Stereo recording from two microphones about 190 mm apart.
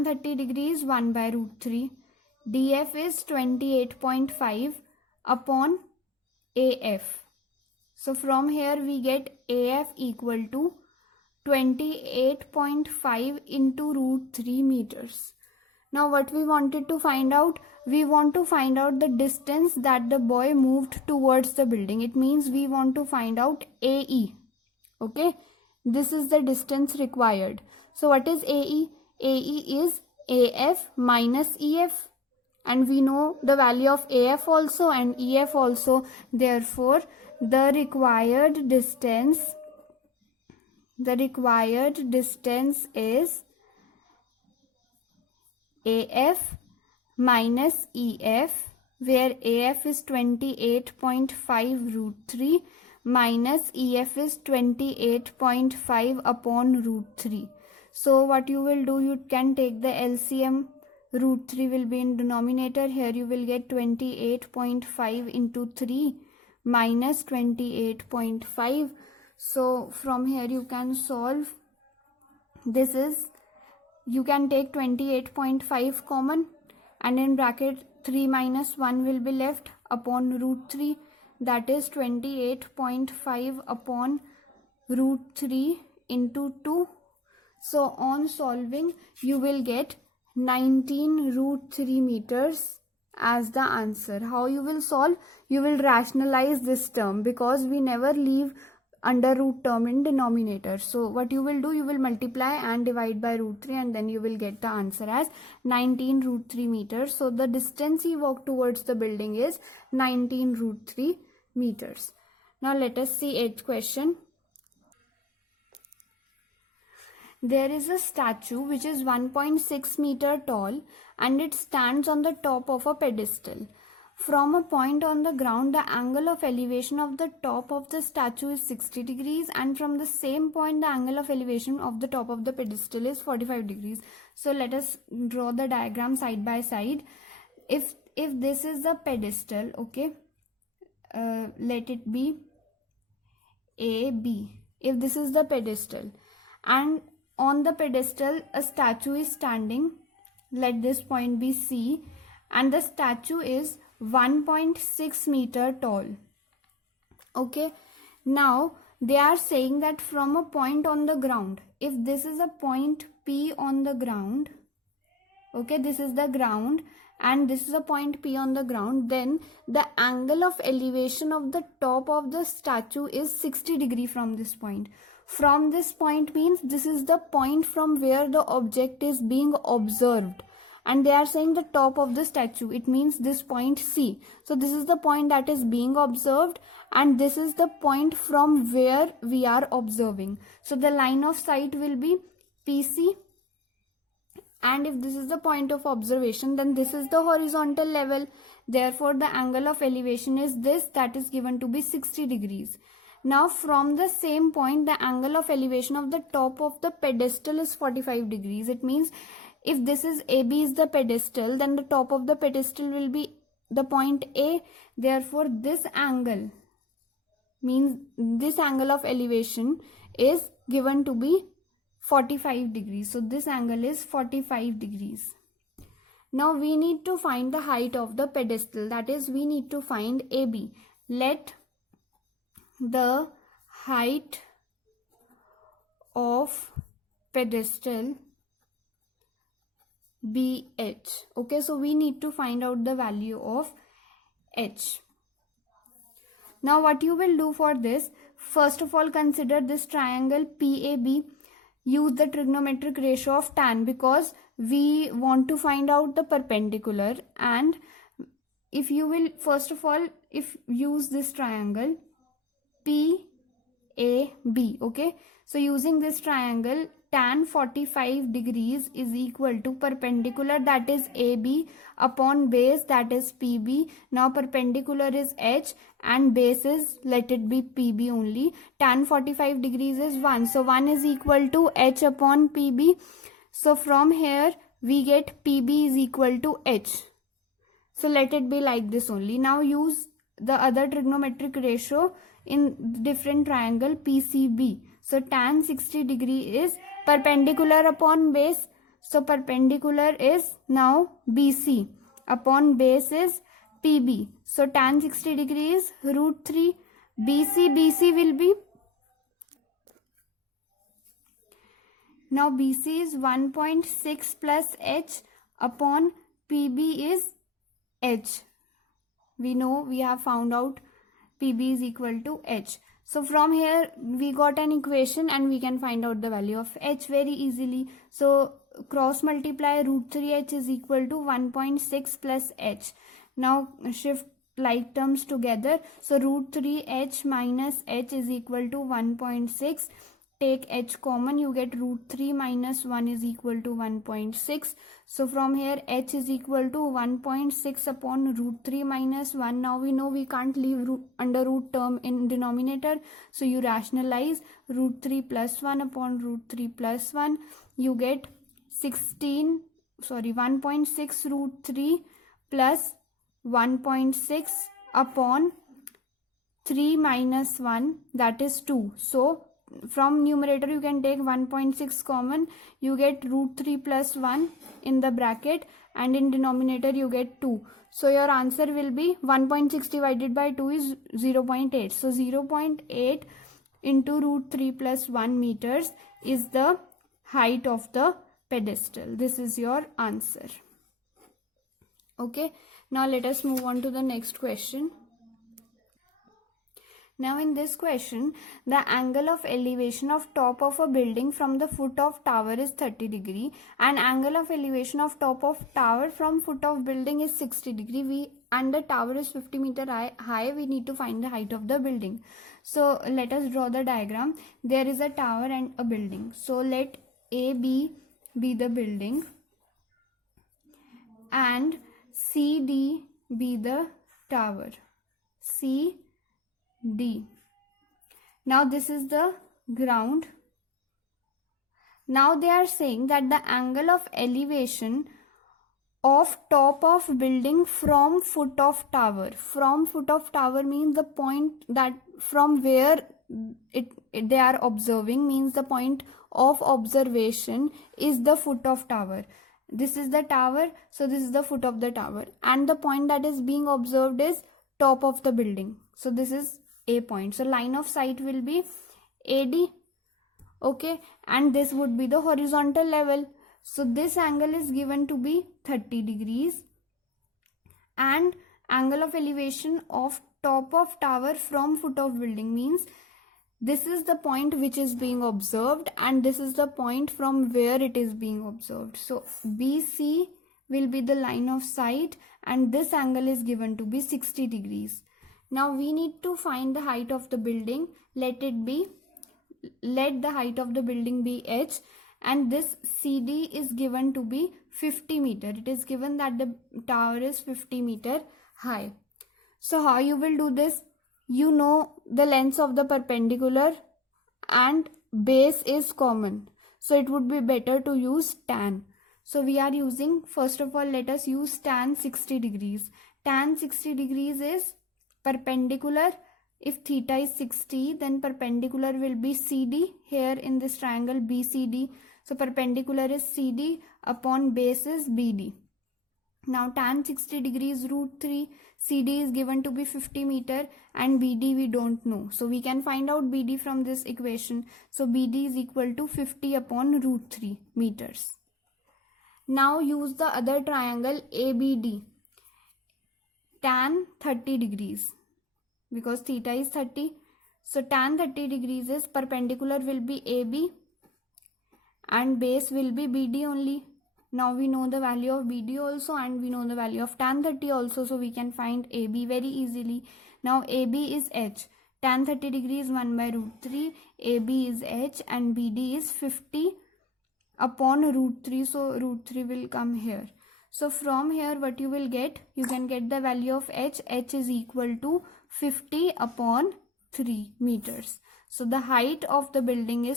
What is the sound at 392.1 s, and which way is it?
A woman's voice, 25° left (ahead or behind).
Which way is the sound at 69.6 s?
20° left (ahead or behind).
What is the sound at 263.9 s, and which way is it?
A woman's voice, 45° left (ahead or behind).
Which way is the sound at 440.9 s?
30° left (ahead or behind).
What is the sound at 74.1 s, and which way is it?
A woman's voice, 30° left (ahead or behind).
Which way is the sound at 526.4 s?
45° left (ahead or behind).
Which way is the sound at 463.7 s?
45° left (ahead or behind).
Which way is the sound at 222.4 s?
40° left (ahead or behind).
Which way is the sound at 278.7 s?
40° left (ahead or behind).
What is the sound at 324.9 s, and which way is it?
A woman's voice, 25° left (ahead or behind).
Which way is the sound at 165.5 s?
40° left (ahead or behind).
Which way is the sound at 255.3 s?
35° left (ahead or behind).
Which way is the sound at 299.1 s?
45° left (ahead or behind).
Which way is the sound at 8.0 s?
35° left (ahead or behind).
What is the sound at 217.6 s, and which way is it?
A woman's voice, 40° left (ahead or behind).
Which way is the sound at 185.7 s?
25° left (ahead or behind).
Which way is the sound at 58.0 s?
40° left (ahead or behind).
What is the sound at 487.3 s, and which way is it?
A woman's voice, 30° left (ahead or behind).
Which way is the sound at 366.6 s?
35° left (ahead or behind).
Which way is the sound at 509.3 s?
45° left (ahead or behind).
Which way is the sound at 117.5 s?
35° left (ahead or behind).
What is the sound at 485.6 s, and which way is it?
A woman's voice, 25° left (ahead or behind).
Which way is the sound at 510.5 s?
45° left (ahead or behind).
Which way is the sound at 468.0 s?
40° left (ahead or behind).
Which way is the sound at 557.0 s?
30° left (ahead or behind).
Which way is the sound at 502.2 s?
25° left (ahead or behind).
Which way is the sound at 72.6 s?
30° left (ahead or behind).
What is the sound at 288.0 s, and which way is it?
A woman's voice, 30° left (ahead or behind).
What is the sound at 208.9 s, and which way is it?
A woman's voice, 40° left (ahead or behind).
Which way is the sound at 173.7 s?
40° left (ahead or behind).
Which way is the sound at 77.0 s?
30° left (ahead or behind).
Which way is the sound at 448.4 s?
45° left (ahead or behind).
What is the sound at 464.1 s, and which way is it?
A woman's voice, 45° left (ahead or behind).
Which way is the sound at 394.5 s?
25° left (ahead or behind).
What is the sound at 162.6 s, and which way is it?
A woman's voice, 40° left (ahead or behind).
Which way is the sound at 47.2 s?
40° left (ahead or behind).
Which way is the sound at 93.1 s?
15° left (ahead or behind).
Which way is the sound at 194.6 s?
30° left (ahead or behind).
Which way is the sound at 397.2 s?
40° left (ahead or behind).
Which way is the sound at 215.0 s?
45° left (ahead or behind).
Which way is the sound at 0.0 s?
35° left (ahead or behind).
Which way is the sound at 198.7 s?
35° left (ahead or behind).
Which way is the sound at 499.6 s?
30° left (ahead or behind).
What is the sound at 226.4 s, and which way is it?
A woman's voice, 25° left (ahead or behind).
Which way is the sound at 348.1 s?
35° left (ahead or behind).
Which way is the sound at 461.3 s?
40° left (ahead or behind).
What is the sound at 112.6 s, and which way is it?
A woman's voice, 25° left (ahead or behind).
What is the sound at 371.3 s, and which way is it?
A woman's voice, 35° left (ahead or behind).